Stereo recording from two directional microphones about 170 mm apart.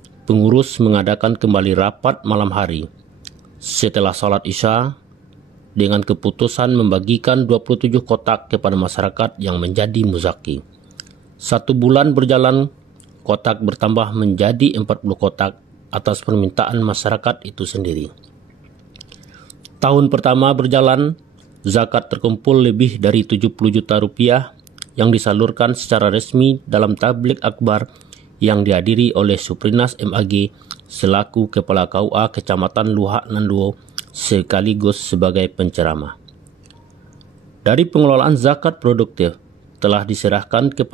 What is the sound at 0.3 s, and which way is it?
Speech, 35° right (ahead or behind).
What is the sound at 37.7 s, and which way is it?
Speech, 40° right (ahead or behind).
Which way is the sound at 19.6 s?
40° right (ahead or behind).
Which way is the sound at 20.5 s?
40° right (ahead or behind).